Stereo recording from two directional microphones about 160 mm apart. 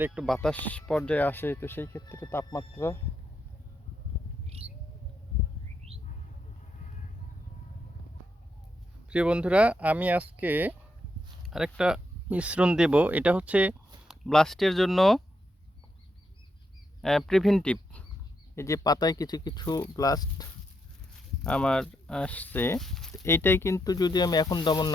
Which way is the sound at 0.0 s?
5° right (ahead or behind).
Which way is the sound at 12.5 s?
5° right (ahead or behind).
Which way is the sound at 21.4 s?
5° left (ahead or behind).